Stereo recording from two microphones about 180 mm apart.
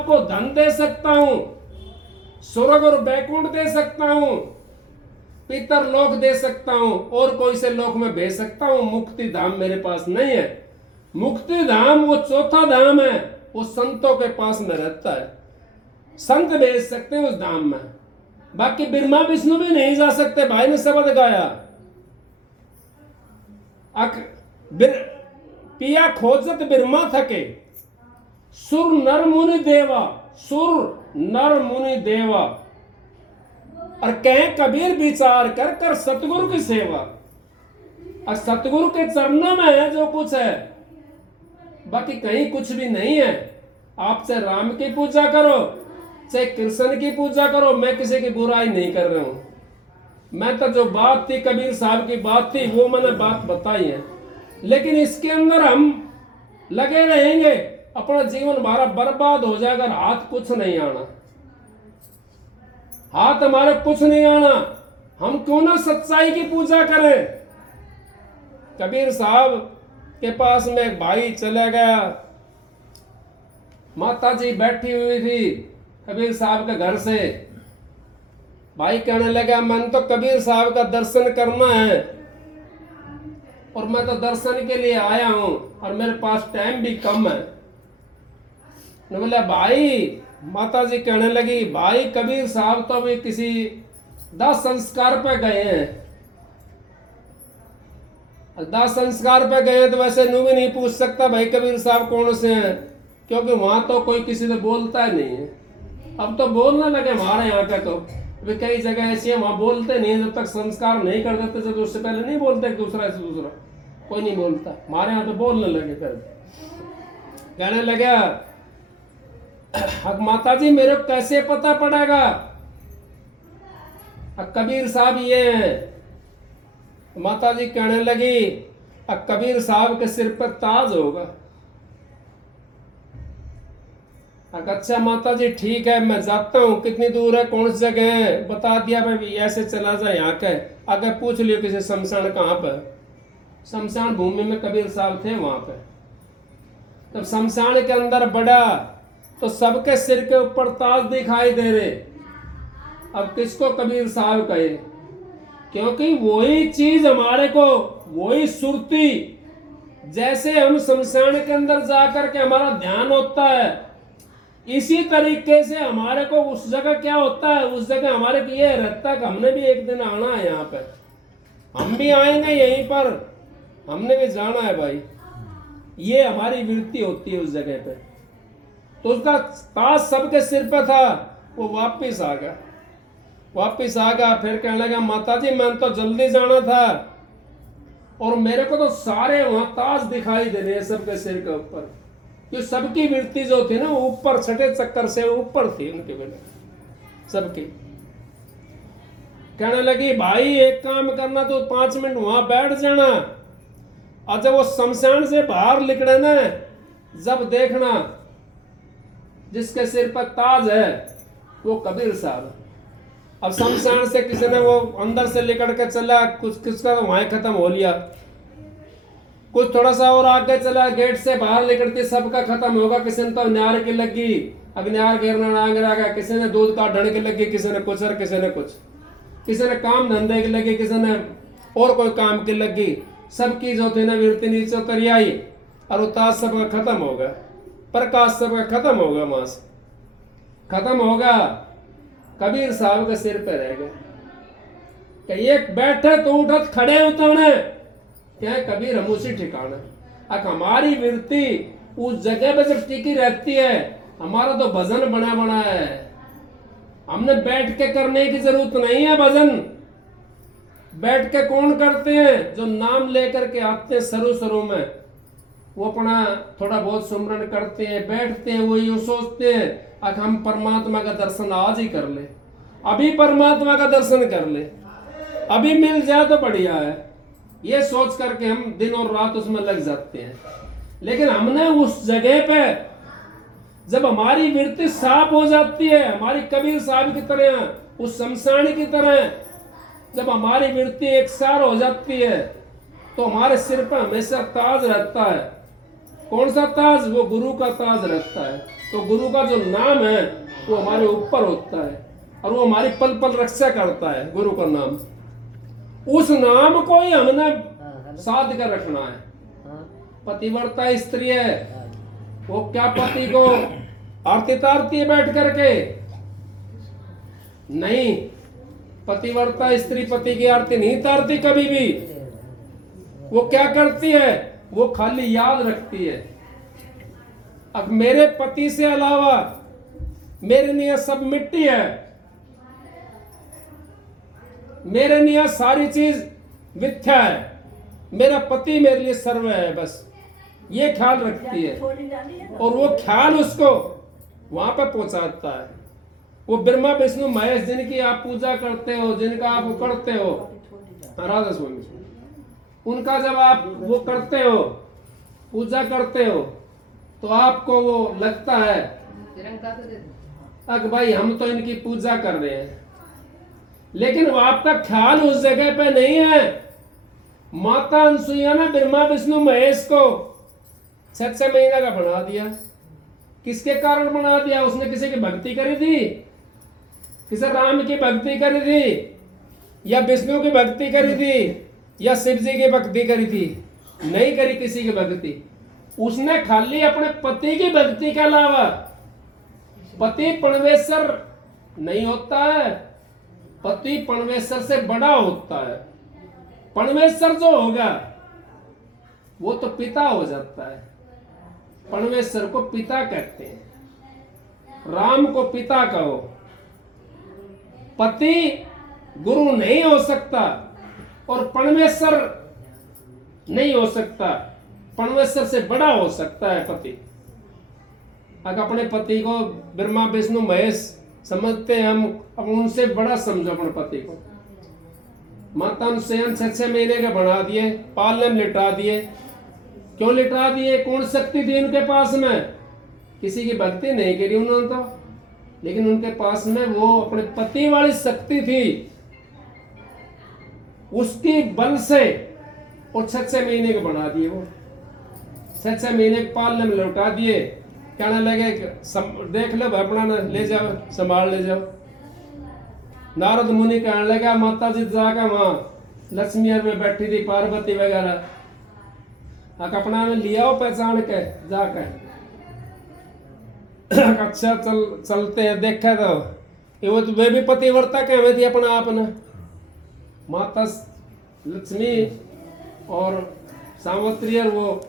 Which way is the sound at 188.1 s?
35° left (ahead or behind).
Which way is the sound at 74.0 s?
35° left (ahead or behind).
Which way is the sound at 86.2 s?
40° left (ahead or behind).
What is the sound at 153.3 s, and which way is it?
Speech, 30° left (ahead or behind).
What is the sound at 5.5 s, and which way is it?
Speech, 40° left (ahead or behind).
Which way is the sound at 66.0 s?
45° left (ahead or behind).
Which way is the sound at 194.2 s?
40° left (ahead or behind).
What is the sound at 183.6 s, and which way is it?
Speech, 40° left (ahead or behind).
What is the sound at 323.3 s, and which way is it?
Speech, 45° left (ahead or behind).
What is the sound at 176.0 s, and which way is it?
Speech, 40° left (ahead or behind).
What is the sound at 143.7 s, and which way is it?
Speech, 40° left (ahead or behind).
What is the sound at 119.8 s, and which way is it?
Speech, 40° left (ahead or behind).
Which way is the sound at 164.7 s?
35° left (ahead or behind).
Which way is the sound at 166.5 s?
35° left (ahead or behind).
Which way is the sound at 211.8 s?
30° left (ahead or behind).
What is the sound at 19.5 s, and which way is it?
Speech, 35° left (ahead or behind).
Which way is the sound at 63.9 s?
40° left (ahead or behind).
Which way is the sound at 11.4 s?
35° left (ahead or behind).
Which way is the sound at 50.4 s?
40° left (ahead or behind).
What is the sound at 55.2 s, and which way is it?
Speech, 40° left (ahead or behind).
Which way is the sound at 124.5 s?
40° left (ahead or behind).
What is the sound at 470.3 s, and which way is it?
Speech, 40° left (ahead or behind).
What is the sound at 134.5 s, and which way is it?
Speech, 40° left (ahead or behind).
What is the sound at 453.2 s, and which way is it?
Speech, 40° left (ahead or behind).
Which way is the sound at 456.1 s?
40° left (ahead or behind).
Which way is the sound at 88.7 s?
40° left (ahead or behind).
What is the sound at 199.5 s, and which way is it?
Speech, 35° left (ahead or behind).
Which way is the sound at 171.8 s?
40° left (ahead or behind).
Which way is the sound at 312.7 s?
45° left (ahead or behind).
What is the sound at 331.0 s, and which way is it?
A man's voice, 40° left (ahead or behind).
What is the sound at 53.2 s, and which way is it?
Speech, 40° left (ahead or behind).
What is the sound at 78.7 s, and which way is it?
Speech, 40° left (ahead or behind).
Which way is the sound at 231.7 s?
40° left (ahead or behind).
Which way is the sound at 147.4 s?
40° left (ahead or behind).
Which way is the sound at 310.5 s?
35° left (ahead or behind).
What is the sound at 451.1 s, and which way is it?
Speech, 40° left (ahead or behind).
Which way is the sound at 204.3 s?
40° left (ahead or behind).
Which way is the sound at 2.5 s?
40° left (ahead or behind).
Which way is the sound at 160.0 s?
40° left (ahead or behind).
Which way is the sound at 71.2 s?
40° left (ahead or behind).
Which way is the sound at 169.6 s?
40° left (ahead or behind).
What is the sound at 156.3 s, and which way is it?
Speech, 35° left (ahead or behind).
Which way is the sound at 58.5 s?
40° left (ahead or behind).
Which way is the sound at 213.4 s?
40° left (ahead or behind).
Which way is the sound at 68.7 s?
40° left (ahead or behind).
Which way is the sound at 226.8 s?
40° left (ahead or behind).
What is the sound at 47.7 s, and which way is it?
Speech, 40° left (ahead or behind).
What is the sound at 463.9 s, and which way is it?
Speech, 40° left (ahead or behind).